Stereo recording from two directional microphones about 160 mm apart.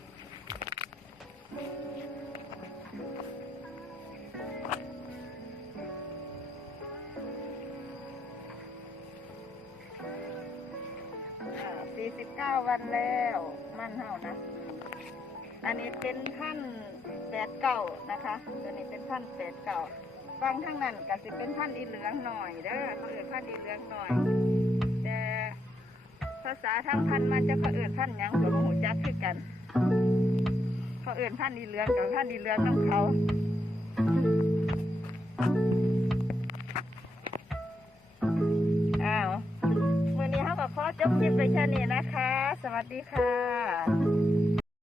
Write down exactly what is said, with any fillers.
สี่สิบเก้าวันแล้วมันเห่านะอันนี้เป็นพันแปดเก้านะคะตัวนี้เป็นพันแปดเก้าฟังทั้งนั้นก็สิเป็นพันอีเหลืองหน่อยเด้อเขาเอิ้นพันอีเหลืองหน่อยแต่ภาษาทางพันมันจะเขาเอิ้นพันหยังกับหมูจักคือกันเขาเอิ้นพันอีเหลืองกับพันอีเหลืองน้ำเขาอ้าววันนี้เขาก็ขอจบคลิปไปแค่นี้นะคะสวัสดีค่ะ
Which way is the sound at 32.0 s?
60° right (ahead or behind).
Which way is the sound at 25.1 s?
60° right (ahead or behind).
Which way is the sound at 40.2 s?
Centre (ahead or behind).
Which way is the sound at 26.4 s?
55° right (ahead or behind).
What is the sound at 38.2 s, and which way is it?
Music, centre (ahead or behind).